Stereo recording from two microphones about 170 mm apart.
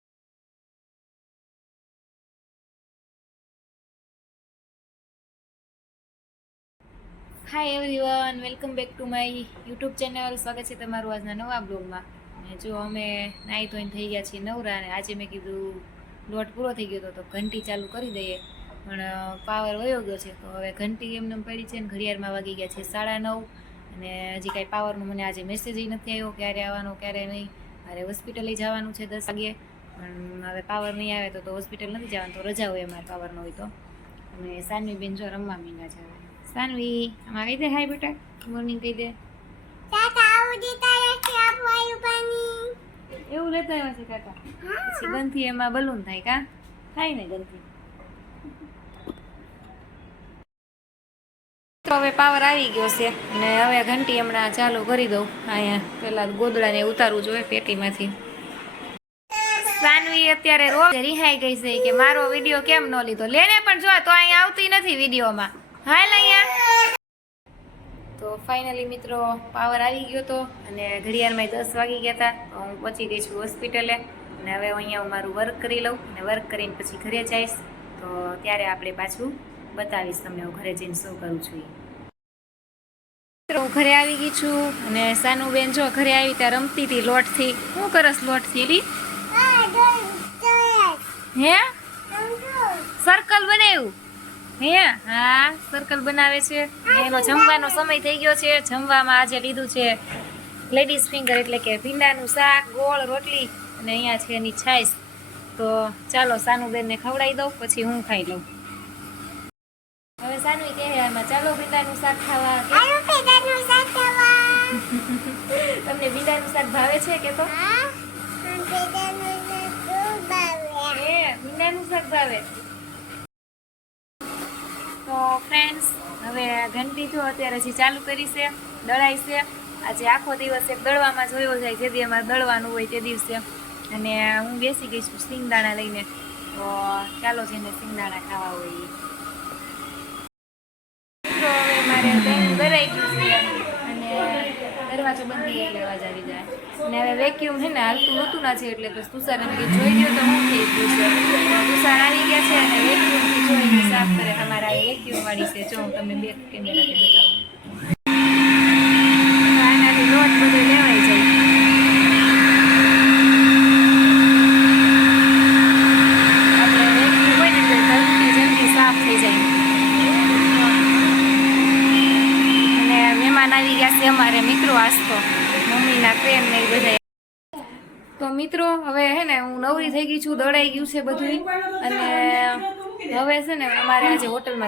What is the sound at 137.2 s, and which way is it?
A woman's voice, 5° left (ahead or behind).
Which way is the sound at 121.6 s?
25° left (ahead or behind).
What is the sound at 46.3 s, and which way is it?
A woman's voice, 10° left (ahead or behind).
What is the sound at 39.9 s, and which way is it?
Child singing, centre (ahead or behind).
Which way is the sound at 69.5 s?
Centre (ahead or behind).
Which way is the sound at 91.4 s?
5° left (ahead or behind).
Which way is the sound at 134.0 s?
5° left (ahead or behind).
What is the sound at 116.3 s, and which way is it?
A woman's voice, 20° left (ahead or behind).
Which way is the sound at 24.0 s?
5° left (ahead or behind).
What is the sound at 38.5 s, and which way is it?
Speech, 20° left (ahead or behind).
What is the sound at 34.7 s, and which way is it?
A woman's voice, 5° left (ahead or behind).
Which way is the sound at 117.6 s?
20° right (ahead or behind).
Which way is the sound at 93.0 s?
Centre (ahead or behind).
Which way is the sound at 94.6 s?
Centre (ahead or behind).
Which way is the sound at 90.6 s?
40° right (ahead or behind).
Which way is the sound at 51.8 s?
Centre (ahead or behind).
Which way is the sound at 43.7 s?
10° left (ahead or behind).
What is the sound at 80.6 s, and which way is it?
Speech, 5° left (ahead or behind).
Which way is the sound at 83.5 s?
5° left (ahead or behind).